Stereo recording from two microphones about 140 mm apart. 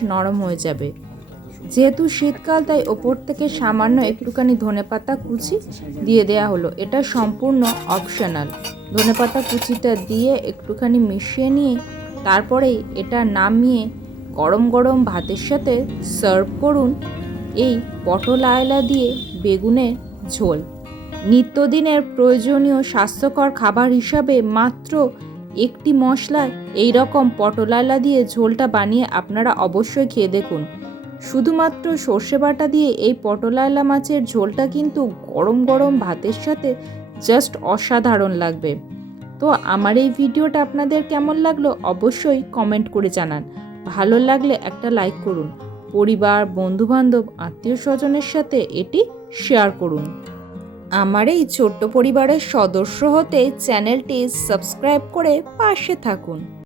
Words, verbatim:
নরম হয়ে যাবে। যেহেতু শীতকাল তাই ওপর থেকে সামান্য একটুখানি ধনেপাতা কুচি দিয়ে দেয়া হলো। এটা সম্পূর্ণ অপশনাল। ধনেপাতা কুচিটা দিয়ে একটুখানি মিশিয়ে নিয়ে তারপরেই এটা নামিয়ে গরম গরম ভাতের সাথে সার্ভ করুন এই পটল আয়লা দিয়ে বেগুনের ঝোল। নিত্যদিনের প্রয়োজনীয় স্বাস্থ্যকর খাবার হিসাবে মাত্র একটি মশলায় এই রকম পটল আয়লা দিয়ে ঝোলটা বানিয়ে আপনারা অবশ্যই খেয়ে দেখুন। শুধুমাত্র সর্ষে বাটা দিয়ে এই পটল আয়লা মাছের ঝোলটা কিন্তু গরম গরম ভাতের সাথে জাস্ট অসাধারণ লাগবে। তো আমার এই ভিডিওটা আপনাদের কেমন লাগলো অবশ্যই কমেন্ট করে জানান। ভালো লাগলে একটা লাইক করুন। পরিবার, বন্ধুবান্ধব, আত্মীয় স্বজনের সাথে এটি শেয়ার করুন। আমার এই ছোট্ট পরিবারের সদস্য হতে চ্যানেলটি সাবস্ক্রাইব করে পাশে থাকুন।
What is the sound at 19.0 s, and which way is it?
Speech, 30° right (ahead or behind).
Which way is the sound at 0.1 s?
30° right (ahead or behind).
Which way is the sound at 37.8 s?
30° right (ahead or behind).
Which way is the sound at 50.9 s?
45° right (ahead or behind).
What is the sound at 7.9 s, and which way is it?
Speech, 30° right (ahead or behind).